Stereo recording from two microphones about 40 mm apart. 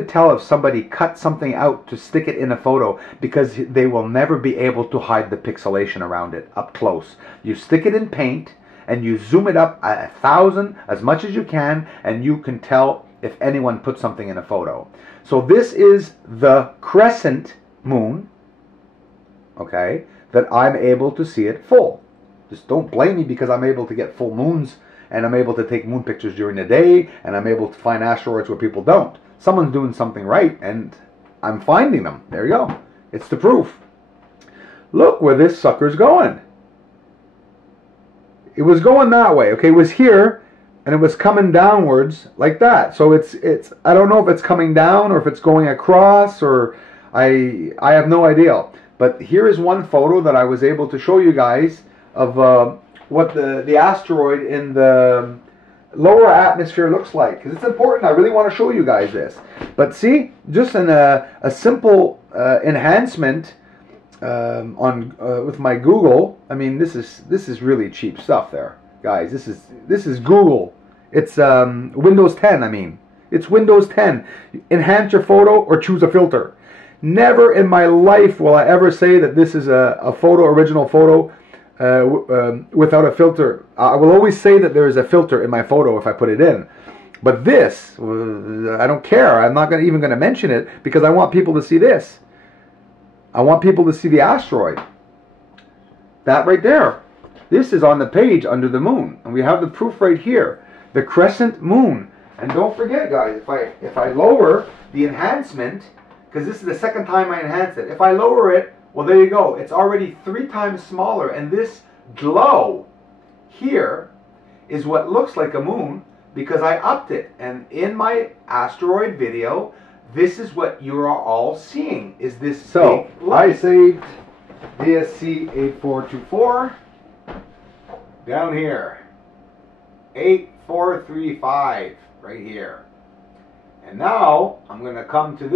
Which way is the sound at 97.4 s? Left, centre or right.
Right.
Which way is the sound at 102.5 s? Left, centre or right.
Centre.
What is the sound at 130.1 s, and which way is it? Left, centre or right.
Speech, centre.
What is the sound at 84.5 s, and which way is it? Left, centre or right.
Speech, right.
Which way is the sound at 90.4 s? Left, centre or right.
Right.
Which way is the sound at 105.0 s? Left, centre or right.
Centre.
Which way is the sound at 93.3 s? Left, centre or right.
Right.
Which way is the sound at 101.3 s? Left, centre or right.
Right.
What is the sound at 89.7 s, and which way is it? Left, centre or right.
Speech, right.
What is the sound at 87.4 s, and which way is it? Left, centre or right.
Speech, right.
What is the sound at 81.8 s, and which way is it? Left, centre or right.
Speech, right.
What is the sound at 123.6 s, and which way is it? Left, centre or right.
Speech, right.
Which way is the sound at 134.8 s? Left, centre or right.
Centre.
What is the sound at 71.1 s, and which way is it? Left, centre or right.
Speech, right.